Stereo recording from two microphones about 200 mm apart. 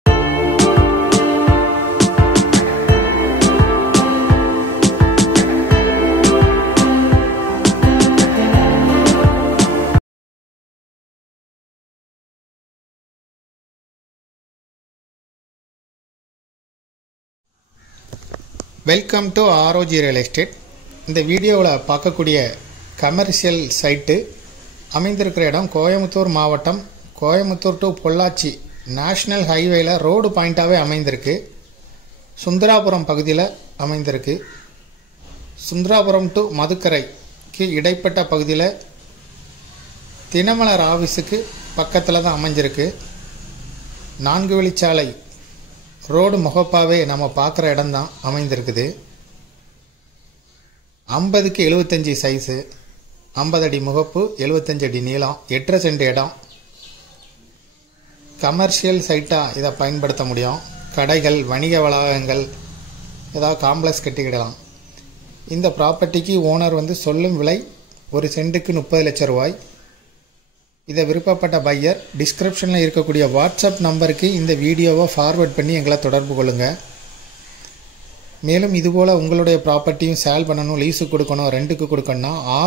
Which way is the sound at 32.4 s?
45° right (ahead or behind).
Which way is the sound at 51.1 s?
45° right (ahead or behind).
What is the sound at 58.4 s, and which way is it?
Speech, 50° right (ahead or behind).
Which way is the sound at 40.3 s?
45° right (ahead or behind).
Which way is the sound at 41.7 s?
50° right (ahead or behind).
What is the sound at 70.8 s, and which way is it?
Speech, 50° right (ahead or behind).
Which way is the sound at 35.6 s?
45° right (ahead or behind).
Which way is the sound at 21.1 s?
50° right (ahead or behind).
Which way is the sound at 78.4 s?
50° right (ahead or behind).